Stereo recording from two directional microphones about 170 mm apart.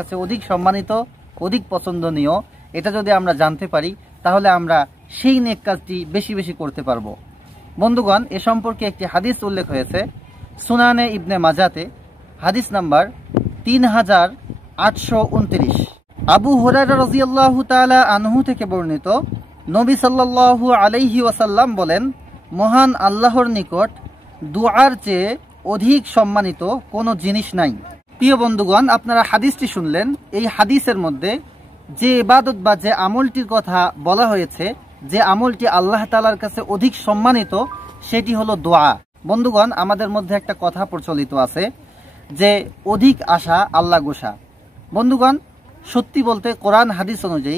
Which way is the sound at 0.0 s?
10° right (ahead or behind).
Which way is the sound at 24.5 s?
10° right (ahead or behind).